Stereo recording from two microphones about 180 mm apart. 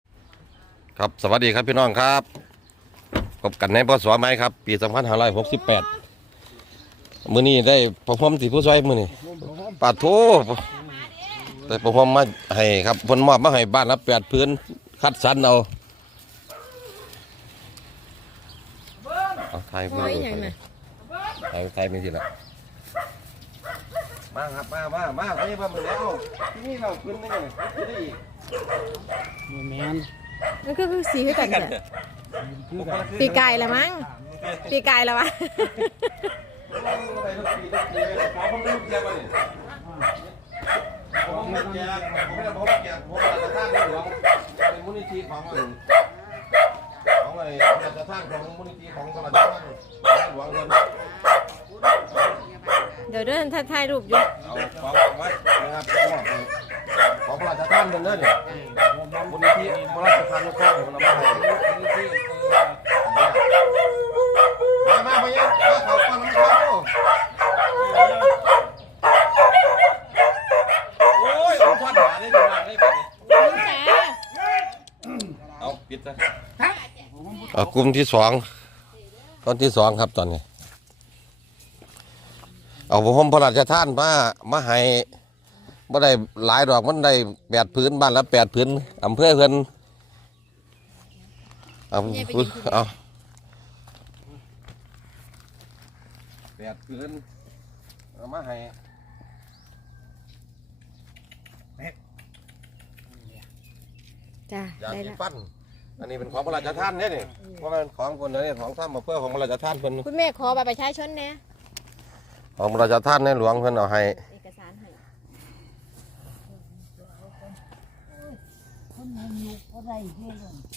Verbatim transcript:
ครับสวัสดีครับพี่น้องครับพบกันในพศไหมครับปีสองพันห้าร้อยหกสิบแปดมื้อนี้ได้ประพรมสิผู้ช่วยมื้อนี้ปาโถแต่ประพรมมาให้ครับเพิ่นมอบมาให้บ้านละแปดพื้นคัดสรรเอาเอาไทยมื้อนี้ไทยไทยมีสิล่ะมาครับมามามาไปบ้านมื้อแล้วที่นี่เราขึ้นได้ไงขึ้นได้อีกบ่แม่นนั่นก็คือสีคือกันเนี่ยปีไก่ละมั้งปีไก่ละวะมูลนิธิของของไอ้จะสร้างของมูลนิธิของสำนักหลวงเงินเดี๋ยวเดินถ่ายรูปอยู่เอาของไว้นะครับของพระราชทานเดินเดินเนี่ยมูลนิธิพระราชทานลูกพ่อของเราไม่ให้มูลนิธิมามาไปยังมาเขาก่อนน้ำเขาโอ้ยเอาทอดหาได้ดูหนังได้แบบนี้เอาปิดซะเอากลุ่มที่สองตอนที่สองครับตอนนี้เอาผมพระราชทานมามาให้บ่ได้หลายดอกมันได้แปดพื้นบ้านละแปดพื้นอำเภอเพิ่นเอาเอาแปดพื้นเอามาให้จ้าได้ละปั้นอันนี้เป็นของพระราชทานเนี่ยนี่เพราะมันของคนนี้ของท่านมาเพื่อของพระราชทานเพิ่นคุณแม่ขอบัตรประชาชนเนี่ยของพระราชทานในหลวงเพิ่นเอาให้เอกสารให้คนมันอยู่ก็ได้เยอะ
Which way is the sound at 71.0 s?
40° left (ahead or behind).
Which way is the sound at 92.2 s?
25° left (ahead or behind).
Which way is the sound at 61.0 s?
50° right (ahead or behind).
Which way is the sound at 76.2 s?
65° right (ahead or behind).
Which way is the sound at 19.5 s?
15° right (ahead or behind).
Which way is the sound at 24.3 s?
10° right (ahead or behind).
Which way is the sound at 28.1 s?
30° right (ahead or behind).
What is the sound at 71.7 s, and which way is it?
Dog, 20° left (ahead or behind).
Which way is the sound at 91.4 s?
15° left (ahead or behind).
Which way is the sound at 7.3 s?
35° left (ahead or behind).